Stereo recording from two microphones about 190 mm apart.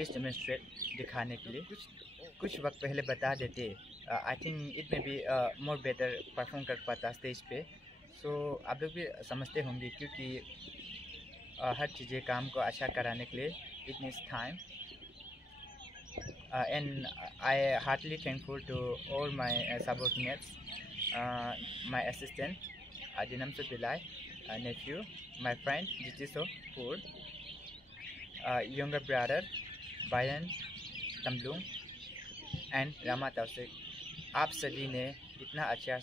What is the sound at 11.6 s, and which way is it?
A man's voice, centre (ahead or behind).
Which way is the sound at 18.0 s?
Centre (ahead or behind).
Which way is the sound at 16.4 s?
Centre (ahead or behind).